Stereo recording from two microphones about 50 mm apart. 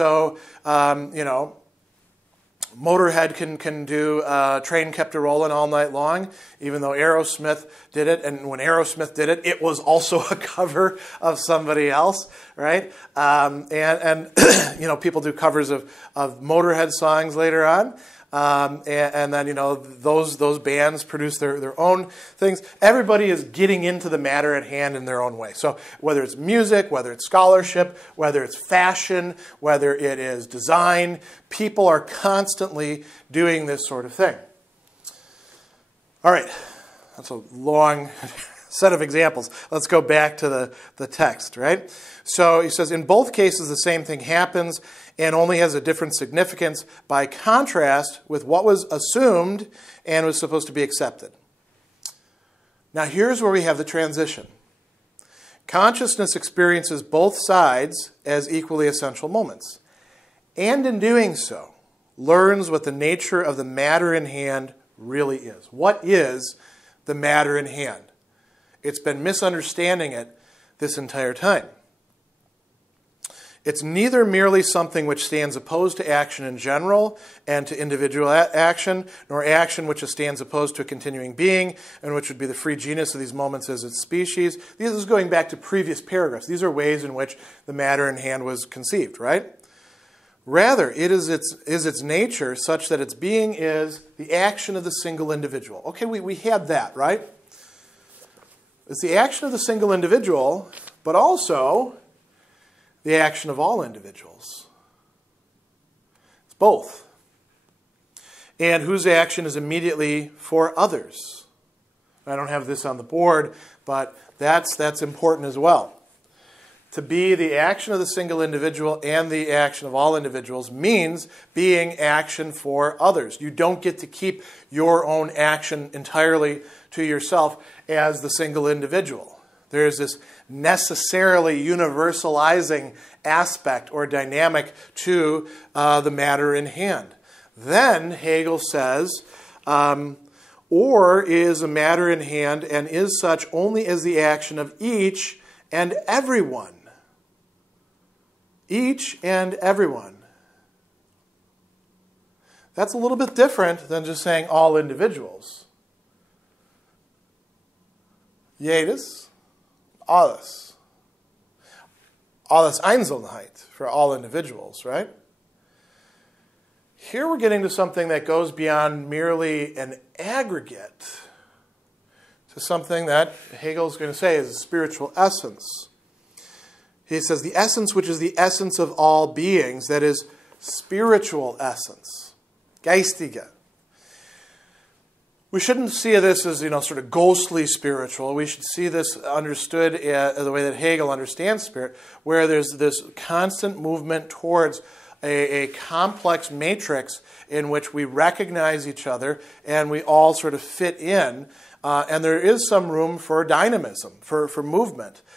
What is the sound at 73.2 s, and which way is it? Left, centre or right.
Speech, centre.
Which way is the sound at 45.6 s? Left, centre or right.
Centre.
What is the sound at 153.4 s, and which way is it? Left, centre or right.
Speech, centre.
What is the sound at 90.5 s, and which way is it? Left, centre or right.
Speech, centre.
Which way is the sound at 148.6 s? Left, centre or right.
Centre.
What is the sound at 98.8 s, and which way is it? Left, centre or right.
A man's voice, centre.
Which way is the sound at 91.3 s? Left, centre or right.
Centre.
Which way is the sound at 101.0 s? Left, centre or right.
Centre.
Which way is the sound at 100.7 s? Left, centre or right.
Right.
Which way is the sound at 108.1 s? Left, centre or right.
Centre.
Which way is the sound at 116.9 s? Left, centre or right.
Centre.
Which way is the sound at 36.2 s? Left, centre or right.
Centre.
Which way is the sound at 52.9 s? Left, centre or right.
Centre.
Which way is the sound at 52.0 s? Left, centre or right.
Centre.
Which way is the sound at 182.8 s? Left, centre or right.
Centre.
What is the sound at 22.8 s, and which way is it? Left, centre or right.
Speech, centre.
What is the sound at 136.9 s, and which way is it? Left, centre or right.
Speech, centre.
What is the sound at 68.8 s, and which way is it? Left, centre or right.
Speech, centre.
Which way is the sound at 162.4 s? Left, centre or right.
Centre.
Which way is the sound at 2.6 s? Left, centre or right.
Centre.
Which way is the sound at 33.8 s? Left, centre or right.
Centre.